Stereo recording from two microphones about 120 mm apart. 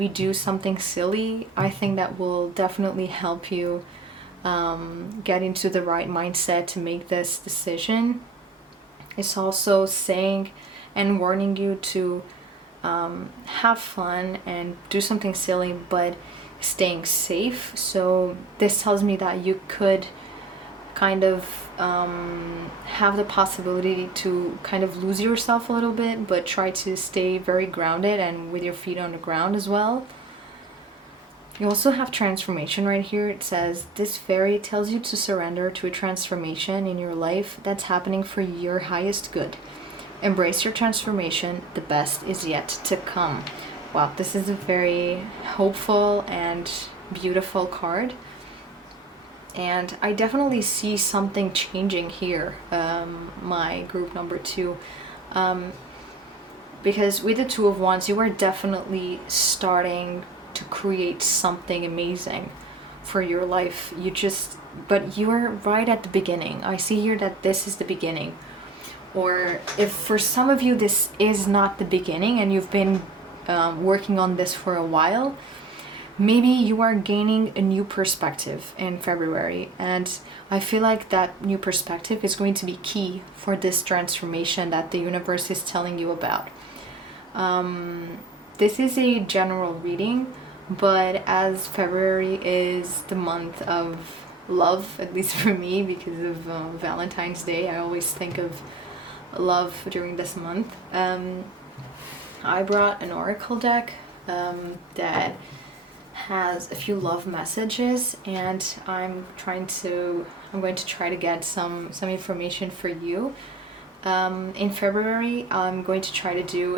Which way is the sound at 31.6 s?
45° right (ahead or behind).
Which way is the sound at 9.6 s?
50° right (ahead or behind).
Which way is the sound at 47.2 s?
45° right (ahead or behind).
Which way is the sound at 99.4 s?
45° right (ahead or behind).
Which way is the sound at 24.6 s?
50° right (ahead or behind).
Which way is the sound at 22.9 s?
50° right (ahead or behind).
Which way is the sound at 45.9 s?
45° right (ahead or behind).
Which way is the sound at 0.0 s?
45° right (ahead or behind).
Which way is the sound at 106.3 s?
50° right (ahead or behind).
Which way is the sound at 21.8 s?
50° right (ahead or behind).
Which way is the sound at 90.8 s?
45° right (ahead or behind).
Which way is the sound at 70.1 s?
45° right (ahead or behind).